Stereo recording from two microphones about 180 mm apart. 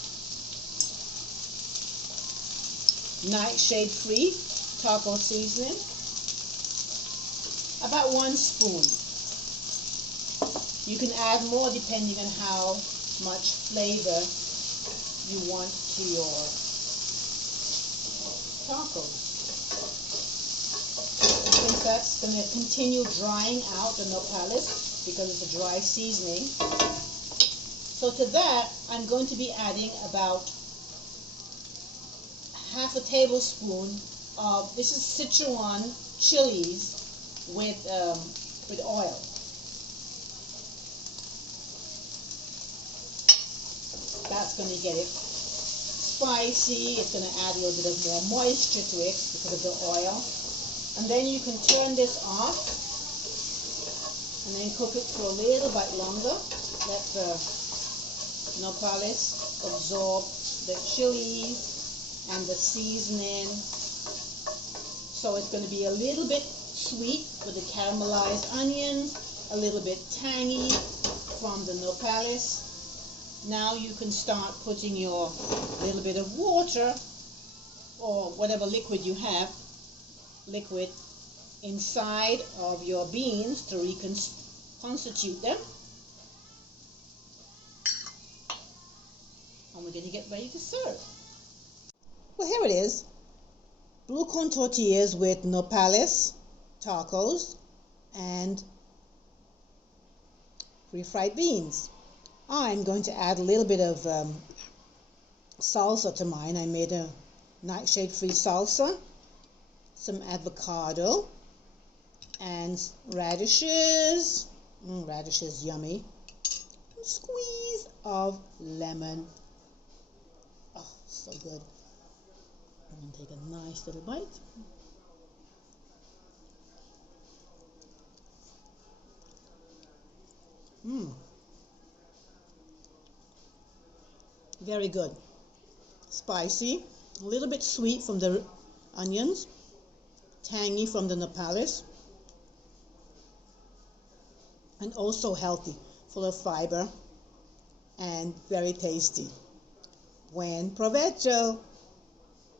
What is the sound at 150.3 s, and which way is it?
A woman's voice, 20° right (ahead or behind).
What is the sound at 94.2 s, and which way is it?
Speech, 20° right (ahead or behind).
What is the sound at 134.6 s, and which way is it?
A woman's voice, 20° right (ahead or behind).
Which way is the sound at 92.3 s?
20° right (ahead or behind).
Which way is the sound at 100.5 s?
20° right (ahead or behind).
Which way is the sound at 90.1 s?
30° right (ahead or behind).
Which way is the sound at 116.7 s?
20° right (ahead or behind).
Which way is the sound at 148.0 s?
20° right (ahead or behind).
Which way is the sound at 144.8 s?
20° right (ahead or behind).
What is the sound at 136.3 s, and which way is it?
A woman's voice, 20° right (ahead or behind).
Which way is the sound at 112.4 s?
20° right (ahead or behind).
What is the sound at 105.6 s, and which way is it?
Speech, 20° right (ahead or behind).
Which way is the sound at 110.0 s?
20° right (ahead or behind).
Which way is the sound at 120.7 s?
20° right (ahead or behind).